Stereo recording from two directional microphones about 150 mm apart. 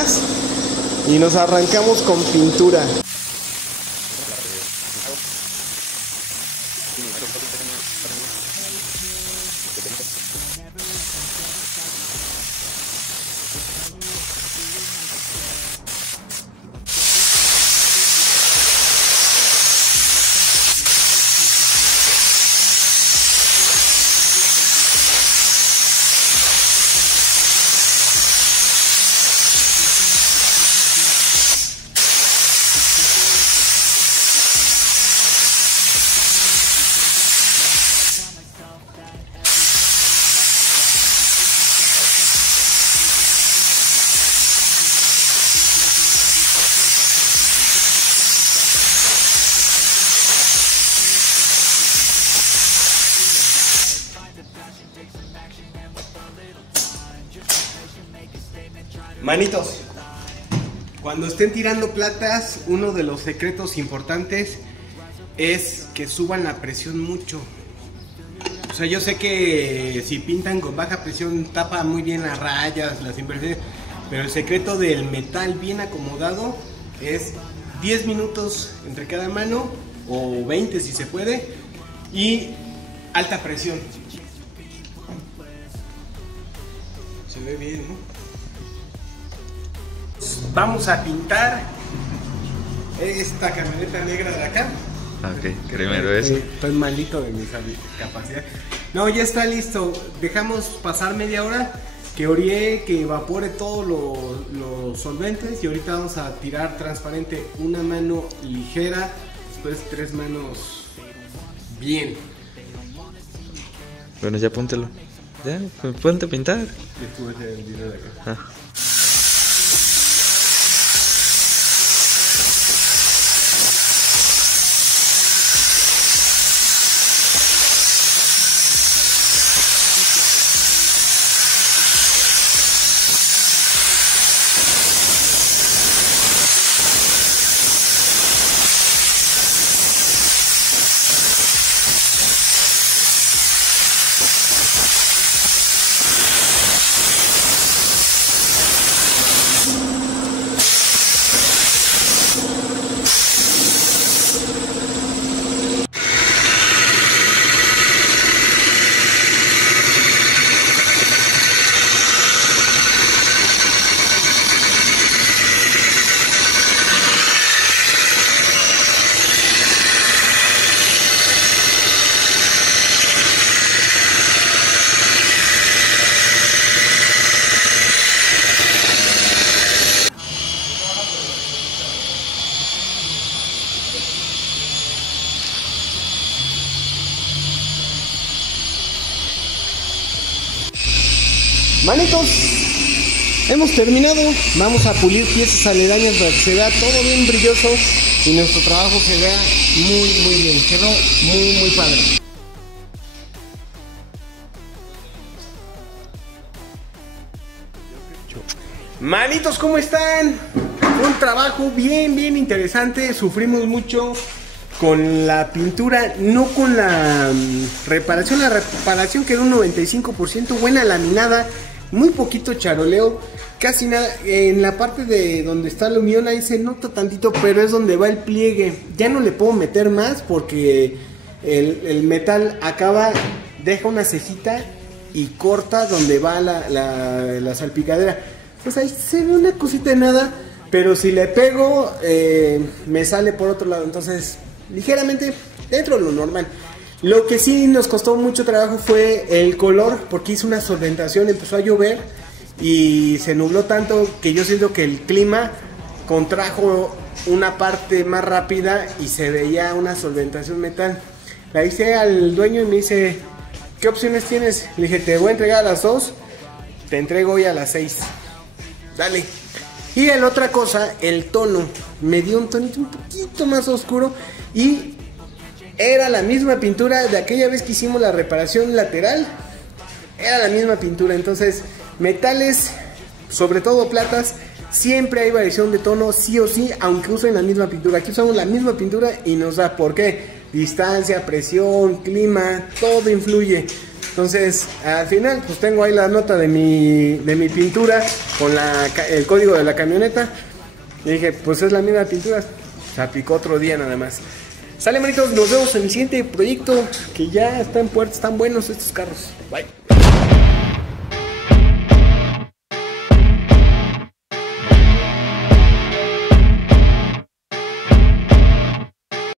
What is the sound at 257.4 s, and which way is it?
Speech, 15° right (ahead or behind).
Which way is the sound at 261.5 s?
15° right (ahead or behind).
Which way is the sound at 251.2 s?
20° right (ahead or behind).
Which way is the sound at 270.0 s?
20° right (ahead or behind).